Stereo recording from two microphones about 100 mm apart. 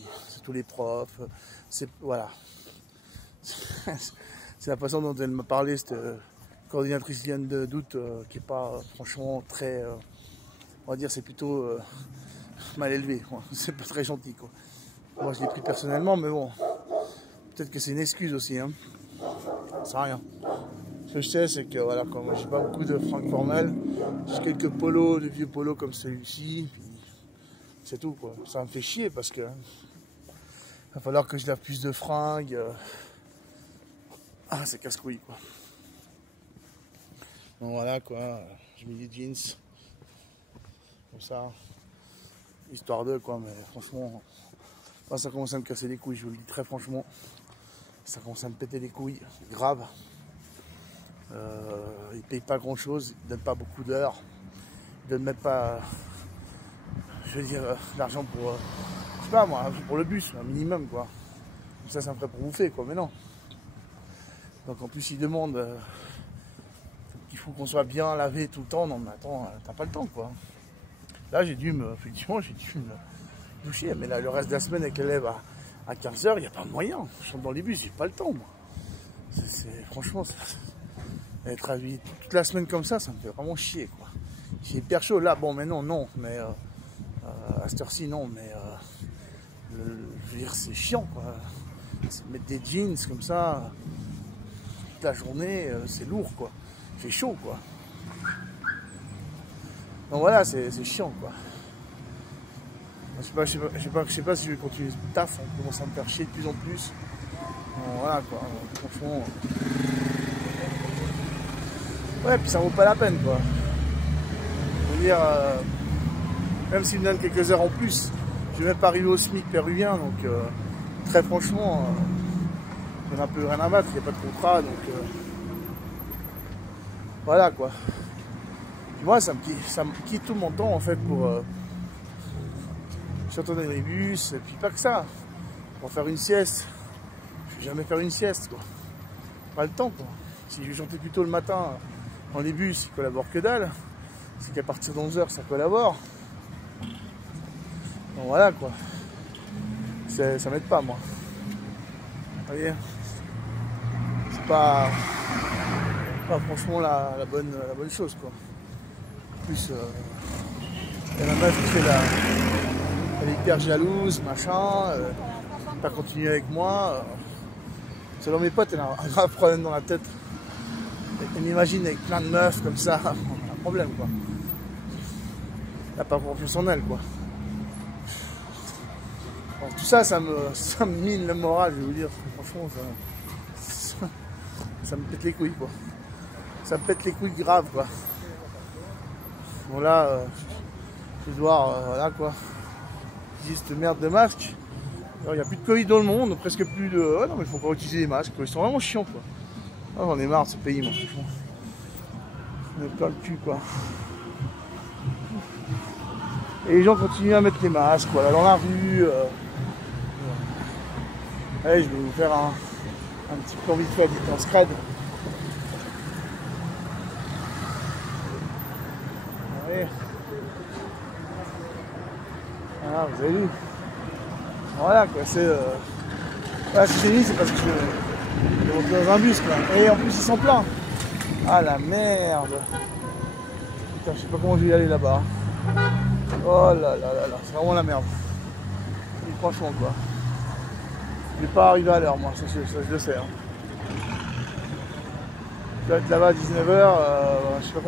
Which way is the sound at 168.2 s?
40° right (ahead or behind).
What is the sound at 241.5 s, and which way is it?
Speech, 30° right (ahead or behind).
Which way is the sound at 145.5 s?
35° right (ahead or behind).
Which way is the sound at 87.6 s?
25° right (ahead or behind).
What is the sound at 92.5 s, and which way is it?
Speech, 25° right (ahead or behind).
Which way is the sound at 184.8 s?
30° right (ahead or behind).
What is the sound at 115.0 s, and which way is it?
Speech, 30° right (ahead or behind).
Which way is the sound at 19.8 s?
45° right (ahead or behind).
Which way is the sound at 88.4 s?
30° right (ahead or behind).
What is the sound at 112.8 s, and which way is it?
Speech, 30° right (ahead or behind).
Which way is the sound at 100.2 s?
30° right (ahead or behind).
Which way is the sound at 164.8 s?
45° right (ahead or behind).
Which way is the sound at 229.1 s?
35° right (ahead or behind).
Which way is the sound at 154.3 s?
40° right (ahead or behind).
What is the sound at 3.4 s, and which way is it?
Speech, 40° right (ahead or behind).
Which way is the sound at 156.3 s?
25° right (ahead or behind).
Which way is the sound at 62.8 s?
50° right (ahead or behind).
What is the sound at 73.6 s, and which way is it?
Speech, 25° right (ahead or behind).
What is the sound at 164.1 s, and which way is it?
Speech, 30° right (ahead or behind).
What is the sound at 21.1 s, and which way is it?
Speech, 55° right (ahead or behind).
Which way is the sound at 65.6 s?
20° right (ahead or behind).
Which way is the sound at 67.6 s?
25° right (ahead or behind).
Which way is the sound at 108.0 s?
25° right (ahead or behind).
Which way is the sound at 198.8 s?
10° left (ahead or behind).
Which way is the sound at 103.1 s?
25° right (ahead or behind).